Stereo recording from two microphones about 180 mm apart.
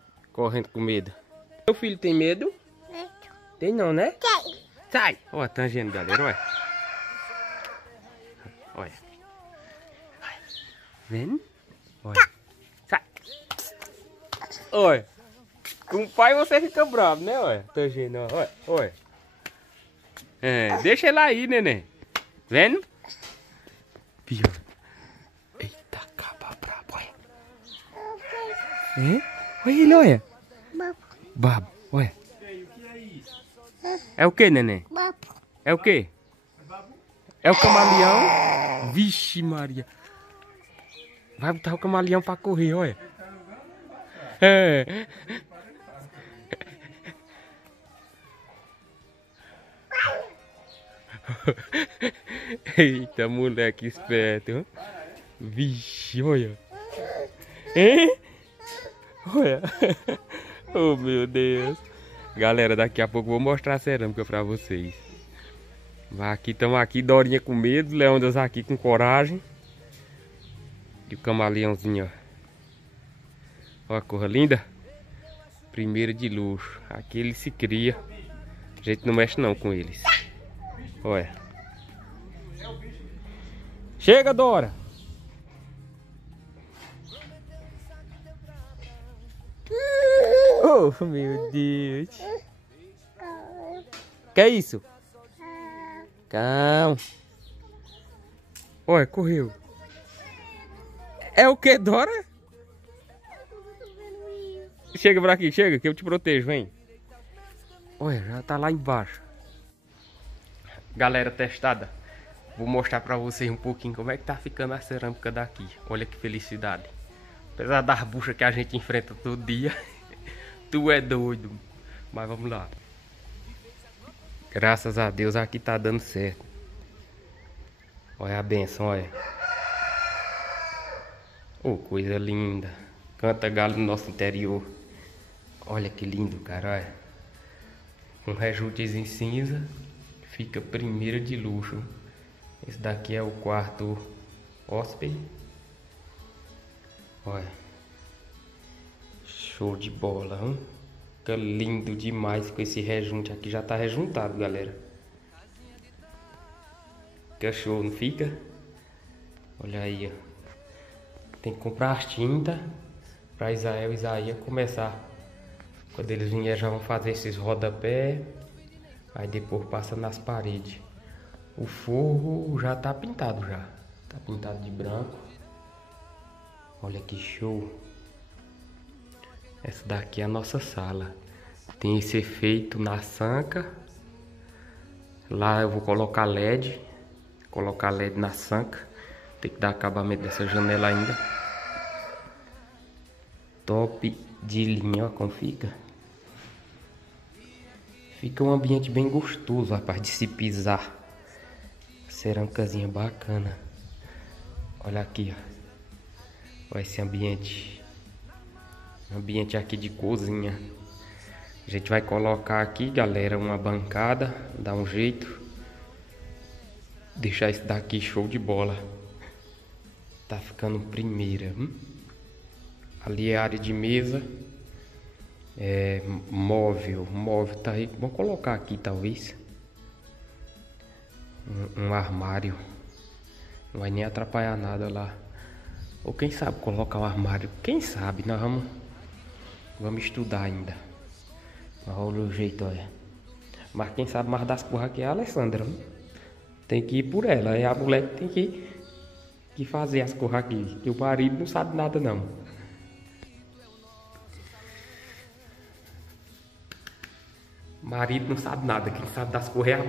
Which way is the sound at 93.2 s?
5° left (ahead or behind).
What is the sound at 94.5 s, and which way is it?
Speech, 15° right (ahead or behind).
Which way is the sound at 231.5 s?
10° right (ahead or behind).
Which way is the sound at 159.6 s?
Centre (ahead or behind).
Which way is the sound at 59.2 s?
15° right (ahead or behind).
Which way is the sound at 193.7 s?
10° right (ahead or behind).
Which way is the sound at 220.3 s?
Centre (ahead or behind).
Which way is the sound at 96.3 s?
20° right (ahead or behind).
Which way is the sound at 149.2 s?
10° right (ahead or behind).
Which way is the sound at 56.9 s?
15° right (ahead or behind).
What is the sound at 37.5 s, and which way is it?
Speech, 40° right (ahead or behind).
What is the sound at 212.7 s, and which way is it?
A man's voice, 5° right (ahead or behind).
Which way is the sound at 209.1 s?
5° left (ahead or behind).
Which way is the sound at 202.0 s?
15° right (ahead or behind).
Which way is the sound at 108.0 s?
15° right (ahead or behind).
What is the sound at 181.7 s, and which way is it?
Speech, 15° right (ahead or behind).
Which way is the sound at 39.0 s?
15° right (ahead or behind).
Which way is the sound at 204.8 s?
5° right (ahead or behind).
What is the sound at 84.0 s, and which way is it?
Speech, 10° right (ahead or behind).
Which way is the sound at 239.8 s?
5° right (ahead or behind).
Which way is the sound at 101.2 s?
20° right (ahead or behind).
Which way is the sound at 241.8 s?
5° right (ahead or behind).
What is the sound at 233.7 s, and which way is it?
A man's voice, 5° right (ahead or behind).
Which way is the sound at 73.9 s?
Centre (ahead or behind).